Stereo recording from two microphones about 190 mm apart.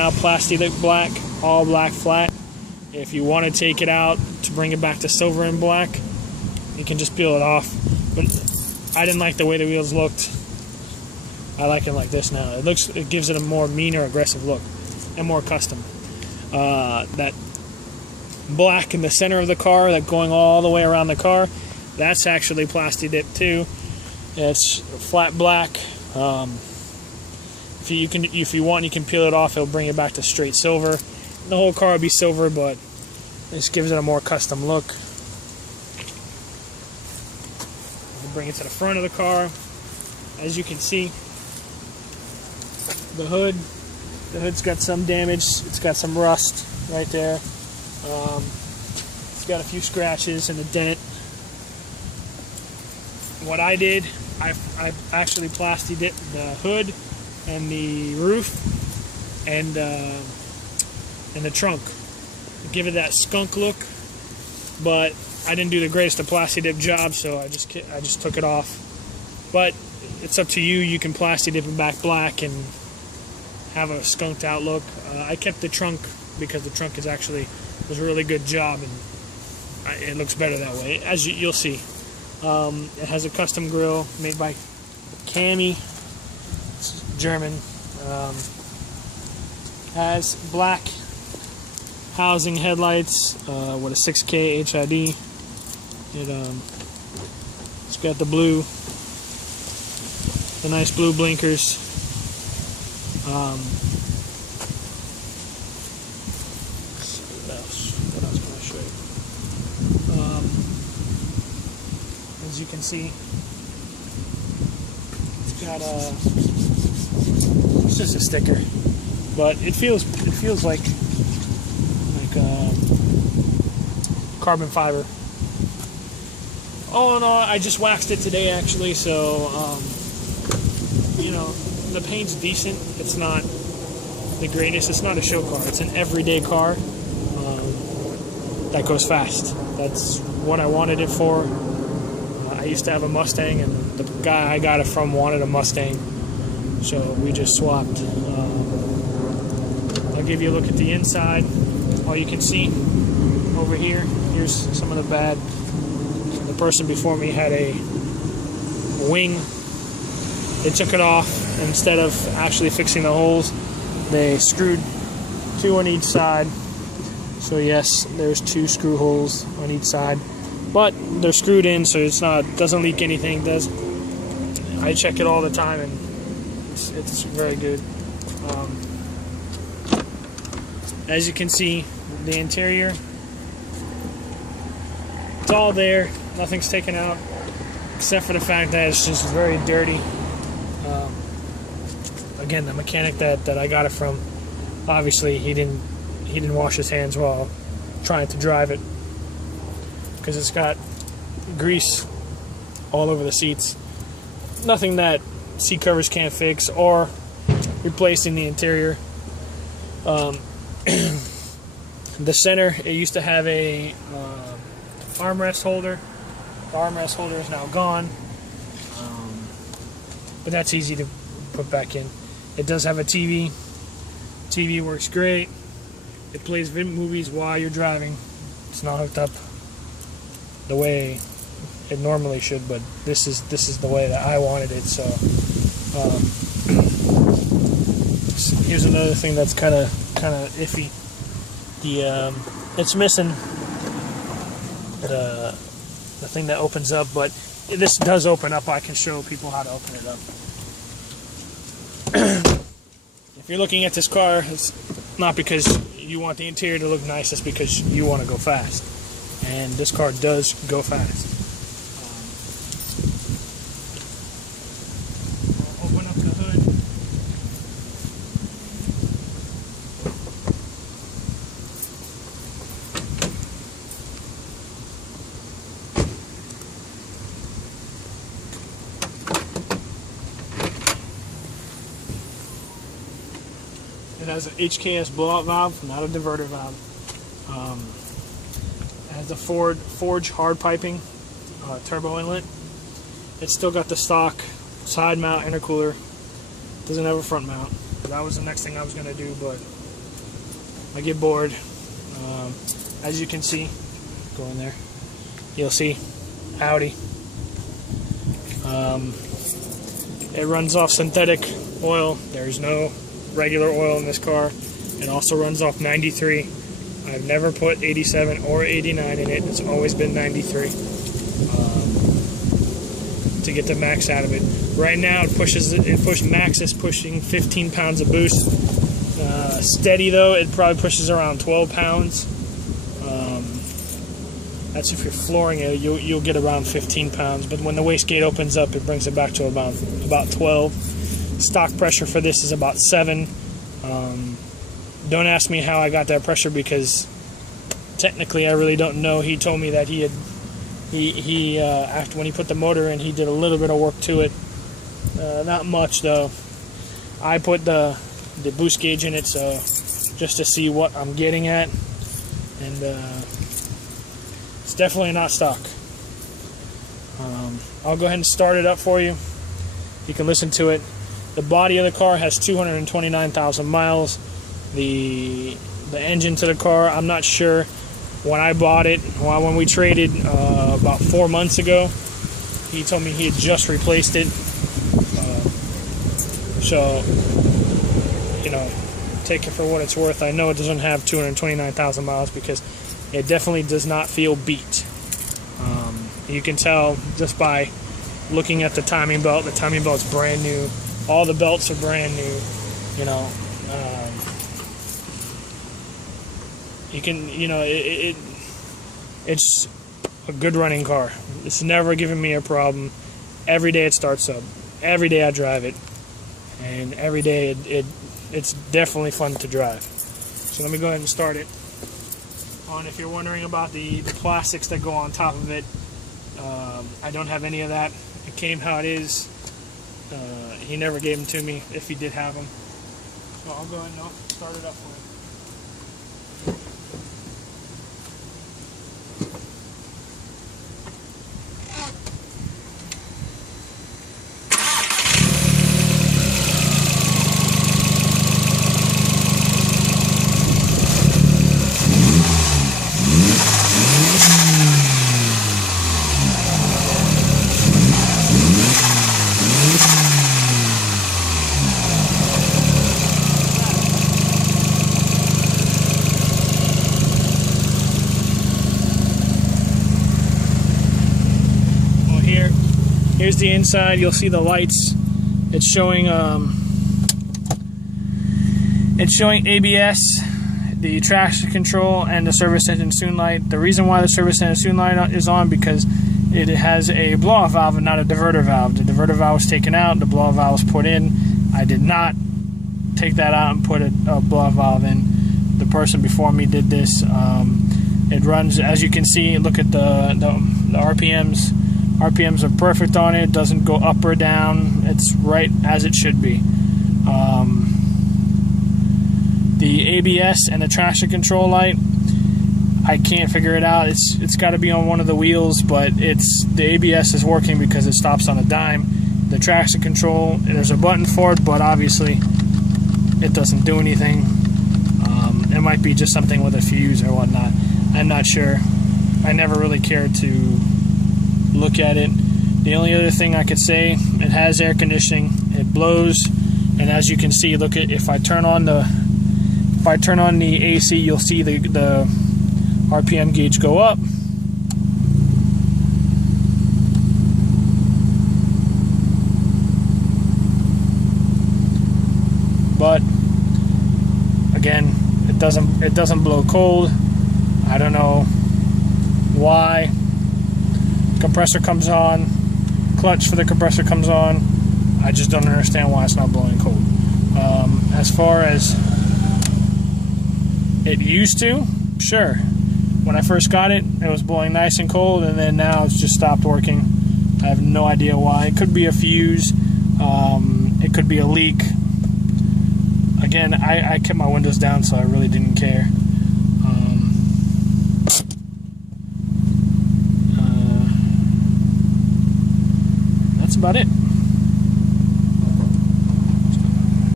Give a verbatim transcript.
Now plastic black, all black flat. If you want to take it out to bring it back to silver and black, you can just peel it off. But I didn't like the way the wheels looked. I like it like this now. It looks, it gives it a more meaner, aggressive look and more custom. Uh, that black in the center of the car, that going all the way around the car, that's actually plasti dip too. It's flat black. Um, if you, you can, if you want, you can peel it off. It'll bring it back to straight silver. The whole car will be silver, but this gives it a more custom look. We'll bring it to the front of the car. As you can see, the hood, the hood's got some damage. It's got some rust right there. Um, it's got a few scratches and a dent. What I did, I, I actually plasti dipped the hood and the roof and uh, and the trunk to give it that skunk look, but I didn't do the greatest of plasti dip job, so I just I just took it off. But it's up to you. You can plasti dip it back black and have a skunked out look. Uh, I kept the trunk because the trunk is actually was a really good job, and I, it looks better that way, as you, you'll see. Um, it has a custom grill made by Cami. It's German. Um, has black housing headlights uh, with a six K H I D. It um, it's got the blue, the nice blue blinkers. Um, what else? What else can I show you? Um, as you can see, it's got a. It's just a sticker, but it feels it feels like like uh, carbon fiber. Oh no! I just waxed it today actually, so um, you know. The paint's decent. It's not the greatest. It's not a show car. It's an everyday car um, that goes fast. That's what I wanted it for. Uh, I used to have a Mustang, and the guy I got it from wanted a Mustang, so we just swapped. Um, I'll give you a look at the inside. All you can see over here, here's some of the bad. The person before me had a wing. They took it off. Instead of actually fixing the holes, they screwed two on each side. So yes, there's two screw holes on each side, but they're screwed in, so it's not doesn't leak anything. Does I check it all the time, and it's, it's very good. Um, as you can see, the interior, it's all there. Nothing's taken out, except for the fact that it's just very dirty. Um, Again, the mechanic that, that I got it from, obviously he didn't he didn't wash his hands while trying to drive it, because it's got grease all over the seats. Nothing that seat covers can't fix, or replacing the interior. Um, the center, it used to have a uh, armrest holder. The armrest holder is now gone, um, but that's easy to put back in. It does have a T V. T V works great. It plays vid movies while you're driving. It's not hooked up the way it normally should, but this is this is the way that I wanted it. So um, here's another thing that's kind of kind of iffy. The um, it's missing the the thing that opens up, but this does open up. I can show people how to open it up. If you're looking at this car, it's not because you want the interior to look nice, it's because you want to go fast. And this car does go fast. Um, I'll open up the hood. It has an H K S blowout valve, not a diverter valve. Um, it has a Ford Forge hard piping uh, turbo inlet. It's still got the stock side mount intercooler. Doesn't have a front mount. That was the next thing I was going to do, but I get bored. Um, as you can see, go in there, you'll see Audi. Um, it runs off synthetic oil. There's no regular oil in this car. It also runs off ninety-three. I've never put eighty-seven or eighty-nine in it. It's always been ninety-three um, to get the max out of it. Right now, it pushes it push max is pushing fifteen pounds of boost. Uh, steady though, it probably pushes around twelve pounds. Um, that's if you're flooring it, you'll you'll get around fifteen pounds. But when the wastegate opens up, it brings it back to about about twelve. Stock pressure for this is about seven. Um, don't ask me how I got that pressure, because technically I really don't know. He told me that he had he he uh, after when he put the motor in, he did a little bit of work to it. Uh, not much though. I put the the boost gauge in it, so just to see what I'm getting at, and uh, it's definitely not stock. Um, I'll go ahead and start it up for you. You can listen to it. The body of the car has two hundred twenty-nine thousand miles. The the engine to the car, I'm not sure. When I bought it, well, when we traded uh, about four months ago, he told me he had just replaced it. Uh, so, you know, take it for what it's worth. I know it doesn't have two hundred twenty-nine thousand miles, because it definitely does not feel beat. Um, you can tell just by looking at the timing belt. The timing belt's brand new. All the belts are brand new. You know, um, you can, you know, it, it it's a good running car. It's never given me a problem. Every day it starts up. Every day I drive it, and every day it, it it's definitely fun to drive. So let me go ahead and start it on. If you're wondering about the, the plastics that go on top of it, um, I don't have any of that. It came how it is. Uh, he never gave them to me if he did have them. So I'll go ahead and start it up for him. Here's the inside. You'll see the lights. It's showing um, it's showing A B S, the traction control, and the service engine soon light. The reason why the service engine soon light is on, because it has a blow-off valve and not a diverter valve. The diverter valve was taken out. The blow-off valve was put in. I did not take that out and put a, a blow-off valve in. The person before me did this. Um, it runs, as you can see. Look at the the, the R P Ms. R P Ms are perfect on it. It doesn't go up or down. It's right as it should be. Um, the A B S and the traction control light, I can't figure it out. It's it's got to be on one of the wheels, but it's the A B S is working because it stops on a dime. The traction control, there's a button for it, but obviously it doesn't do anything. Um, it might be just something with a fuse or whatnot. I'm not sure. I never really cared to look at it. The only other thing I could say, it has air conditioning. It blows, and as you can see, look at if I turn on the if I turn on the A C, you'll see the the R P M gauge go up. But again, it doesn't it doesn't blow cold. I don't know why. Compressor comes on, clutch for the compressor comes on. I just don't understand why it's not blowing cold. Um, as far as it used to, sure. When I first got it, it was blowing nice and cold, and then now it's just stopped working. I have no idea why. It could be a fuse. Um, it could be a leak. Again, I, I kept my windows down, so I really didn't care. About it.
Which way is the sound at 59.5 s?
40° left (ahead or behind).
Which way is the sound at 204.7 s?
20° left (ahead or behind).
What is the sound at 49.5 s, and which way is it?
Speech, 20° left (ahead or behind).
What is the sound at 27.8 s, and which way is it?
Speech, 30° left (ahead or behind).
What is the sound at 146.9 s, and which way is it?
Speech, 40° left (ahead or behind).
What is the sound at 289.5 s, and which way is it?
Speech, 25° left (ahead or behind).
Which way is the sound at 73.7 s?
40° left (ahead or behind).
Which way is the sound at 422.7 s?
30° left (ahead or behind).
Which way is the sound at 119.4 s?
35° left (ahead or behind).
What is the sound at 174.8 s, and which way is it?
Speech, 35° left (ahead or behind).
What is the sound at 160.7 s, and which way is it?
Speech, 35° left (ahead or behind).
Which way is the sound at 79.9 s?
40° left (ahead or behind).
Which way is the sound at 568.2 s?
30° left (ahead or behind).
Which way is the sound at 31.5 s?
45° left (ahead or behind).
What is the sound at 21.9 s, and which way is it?
Speech, 45° left (ahead or behind).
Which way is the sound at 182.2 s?
20° left (ahead or behind).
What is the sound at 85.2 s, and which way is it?
Speech, 25° left (ahead or behind).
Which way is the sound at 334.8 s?
45° left (ahead or behind).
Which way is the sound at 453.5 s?
Centre (ahead or behind).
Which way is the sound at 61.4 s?
40° left (ahead or behind).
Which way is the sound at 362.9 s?
45° left (ahead or behind).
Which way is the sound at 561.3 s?
25° left (ahead or behind).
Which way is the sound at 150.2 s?
35° left (ahead or behind).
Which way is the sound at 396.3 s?
45° left (ahead or behind).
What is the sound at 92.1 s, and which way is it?
Speech, 35° left (ahead or behind).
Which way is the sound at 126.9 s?
35° left (ahead or behind).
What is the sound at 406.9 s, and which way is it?
Speech, 40° left (ahead or behind).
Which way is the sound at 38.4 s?
50° left (ahead or behind).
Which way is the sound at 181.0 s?
50° left (ahead or behind).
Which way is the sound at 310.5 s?
30° left (ahead or behind).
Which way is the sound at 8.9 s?
40° left (ahead or behind).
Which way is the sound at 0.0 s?
35° left (ahead or behind).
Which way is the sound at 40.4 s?
35° left (ahead or behind).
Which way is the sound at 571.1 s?
25° left (ahead or behind).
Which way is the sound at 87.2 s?
20° left (ahead or behind).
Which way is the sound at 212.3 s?
25° left (ahead or behind).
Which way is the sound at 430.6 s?
50° left (ahead or behind).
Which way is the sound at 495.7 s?
10° left (ahead or behind).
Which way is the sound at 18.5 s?
40° left (ahead or behind).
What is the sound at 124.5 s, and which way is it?
Speech, 25° left (ahead or behind).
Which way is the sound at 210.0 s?
25° left (ahead or behind).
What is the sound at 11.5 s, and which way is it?
Speech, 35° left (ahead or behind).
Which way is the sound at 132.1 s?
30° left (ahead or behind).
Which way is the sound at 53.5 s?
35° left (ahead or behind).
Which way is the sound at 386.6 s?
40° left (ahead or behind).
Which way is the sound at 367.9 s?
40° left (ahead or behind).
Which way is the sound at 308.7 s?
40° left (ahead or behind).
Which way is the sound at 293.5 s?
30° left (ahead or behind).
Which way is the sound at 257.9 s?
25° left (ahead or behind).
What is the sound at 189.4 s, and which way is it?
Speech, 20° left (ahead or behind).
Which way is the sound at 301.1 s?
30° left (ahead or behind).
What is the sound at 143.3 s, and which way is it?
Speech, 40° left (ahead or behind).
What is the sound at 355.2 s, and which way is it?
Speech, 45° left (ahead or behind).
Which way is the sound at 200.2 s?
20° left (ahead or behind).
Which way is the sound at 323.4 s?
45° left (ahead or behind).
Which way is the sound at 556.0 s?
25° left (ahead or behind).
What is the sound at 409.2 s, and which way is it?
Speech, 40° left (ahead or behind).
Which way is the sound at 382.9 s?
45° left (ahead or behind).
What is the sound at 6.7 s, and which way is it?
Speech, 30° left (ahead or behind).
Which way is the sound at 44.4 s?
15° left (ahead or behind).